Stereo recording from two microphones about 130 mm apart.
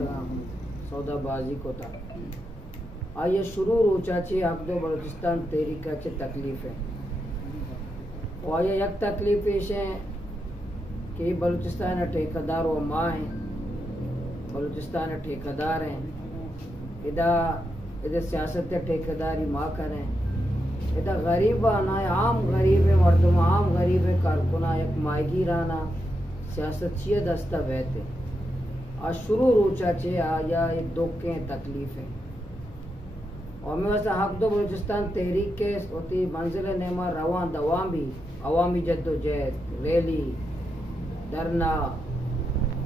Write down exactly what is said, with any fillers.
सौदाबाजी कोता आइए शुरू रोचाची अब्दो बलूचिस्तान तहरीकाची तकलीफ है और ये एक तकलीफ पेश है कि बलूचिस्तान ठेकेदार व माँ हैं, बलूचिस्तान ठेकेदार हैं, इदा इधर सियासत ठेकेदारी माँ करें, इधर गरीब आना है, आम गरीब है मर्दम, आम गरीब है कारकुना एक मायगी राना सियासत ची दस्ता बहते आज शुरू रोचा चे आया एक दो के तकलीफ है और मैं वैसे हक दो बलूचिस्तान तहरीक के होती मंजिल नेमा रवां दवाम भी अवामी जद्दोजहद रैली धरना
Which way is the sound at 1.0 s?
15° left (ahead or behind).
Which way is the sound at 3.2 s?
15° left (ahead or behind).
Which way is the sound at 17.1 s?
15° left (ahead or behind).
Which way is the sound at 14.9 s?
15° left (ahead or behind).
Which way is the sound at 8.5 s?
15° left (ahead or behind).